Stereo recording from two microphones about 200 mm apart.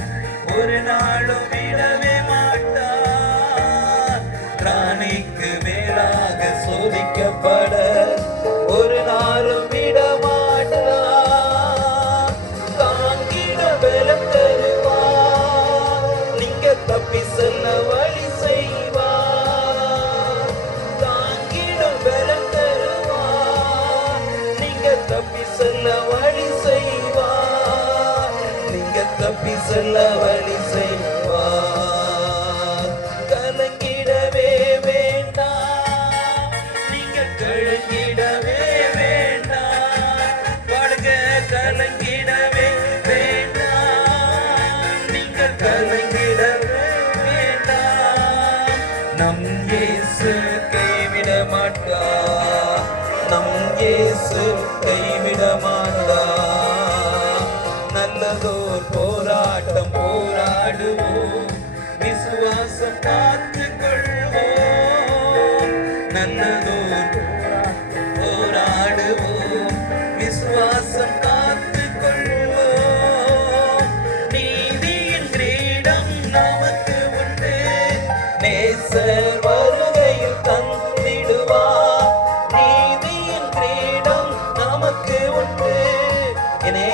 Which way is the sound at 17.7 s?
15° left (ahead or behind).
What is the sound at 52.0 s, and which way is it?
Music, 20° left (ahead or behind).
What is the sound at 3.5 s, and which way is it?
Music, 50° left (ahead or behind).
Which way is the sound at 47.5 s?
45° left (ahead or behind).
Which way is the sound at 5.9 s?
45° left (ahead or behind).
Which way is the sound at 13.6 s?
15° left (ahead or behind).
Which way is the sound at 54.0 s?
15° left (ahead or behind).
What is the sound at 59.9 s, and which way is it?
Music, 35° left (ahead or behind).